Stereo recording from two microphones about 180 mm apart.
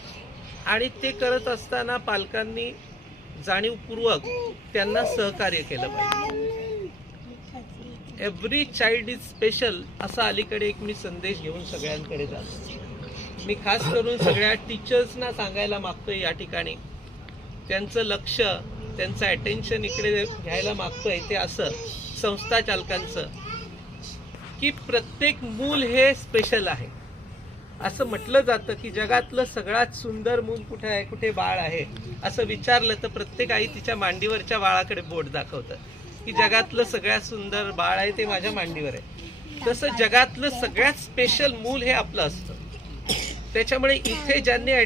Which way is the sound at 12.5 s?
40° left (ahead or behind).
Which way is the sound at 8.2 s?
15° left (ahead or behind).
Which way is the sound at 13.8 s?
15° right (ahead or behind).